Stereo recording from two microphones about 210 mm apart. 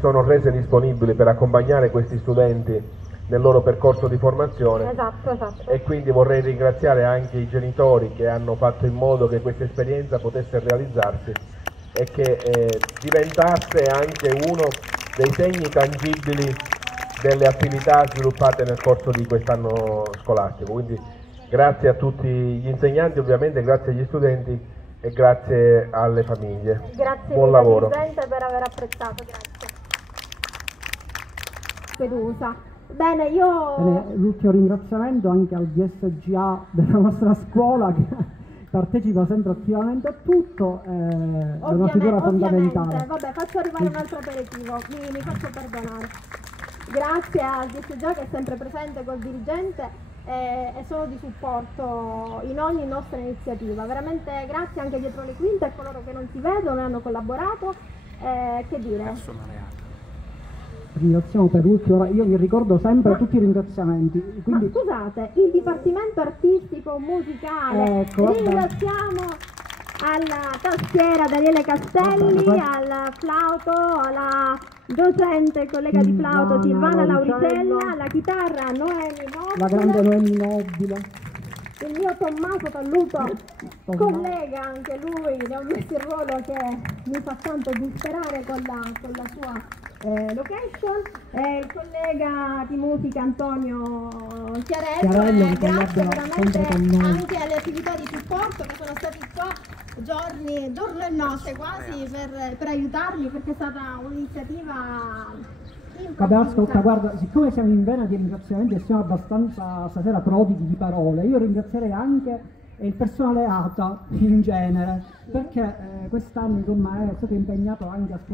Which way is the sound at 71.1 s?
Centre (ahead or behind).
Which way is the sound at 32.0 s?
15° left (ahead or behind).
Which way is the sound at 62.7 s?
15° left (ahead or behind).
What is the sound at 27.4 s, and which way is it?
A man's voice, 15° right (ahead or behind).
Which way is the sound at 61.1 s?
20° left (ahead or behind).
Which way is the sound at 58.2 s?
5° left (ahead or behind).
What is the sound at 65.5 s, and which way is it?
Speech, 20° left (ahead or behind).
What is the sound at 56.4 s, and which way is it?
Speech, 20° left (ahead or behind).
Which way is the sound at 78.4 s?
Centre (ahead or behind).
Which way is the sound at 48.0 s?
5° left (ahead or behind).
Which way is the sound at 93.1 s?
55° left (ahead or behind).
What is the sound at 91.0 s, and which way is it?
Speech, centre (ahead or behind).